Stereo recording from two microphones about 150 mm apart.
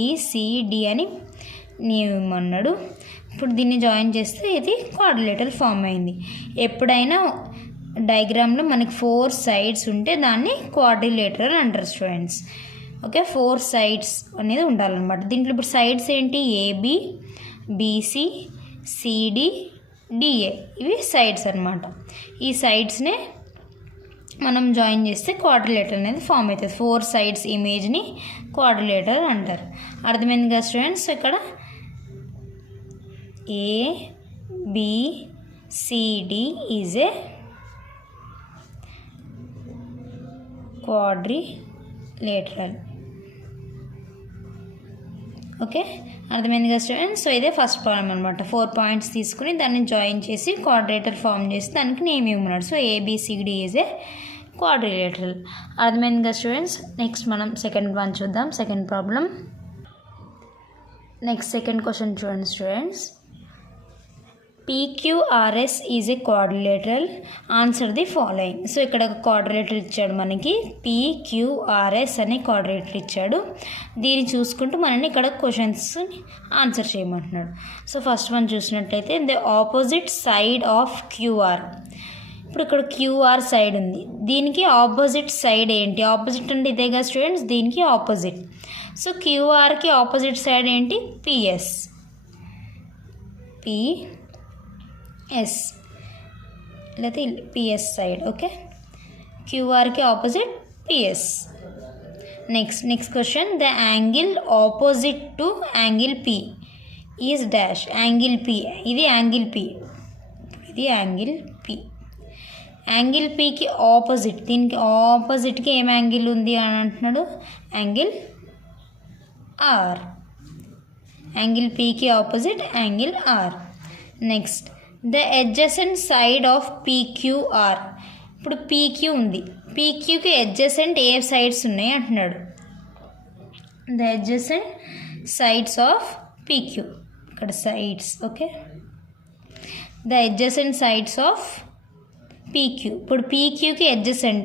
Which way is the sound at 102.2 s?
55° left (ahead or behind).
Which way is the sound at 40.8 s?
50° left (ahead or behind).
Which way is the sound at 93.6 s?
55° left (ahead or behind).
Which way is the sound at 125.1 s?
55° left (ahead or behind).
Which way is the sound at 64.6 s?
35° left (ahead or behind).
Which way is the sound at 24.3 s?
60° left (ahead or behind).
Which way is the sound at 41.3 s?
45° left (ahead or behind).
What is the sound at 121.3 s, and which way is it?
A woman's voice, 50° left (ahead or behind).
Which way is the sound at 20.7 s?
55° left (ahead or behind).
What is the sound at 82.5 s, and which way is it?
A woman's voice, 45° left (ahead or behind).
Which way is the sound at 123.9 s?
60° left (ahead or behind).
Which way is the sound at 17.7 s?
55° left (ahead or behind).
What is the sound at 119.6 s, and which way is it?
A woman's voice, 50° left (ahead or behind).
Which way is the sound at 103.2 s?
55° left (ahead or behind).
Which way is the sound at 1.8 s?
55° left (ahead or behind).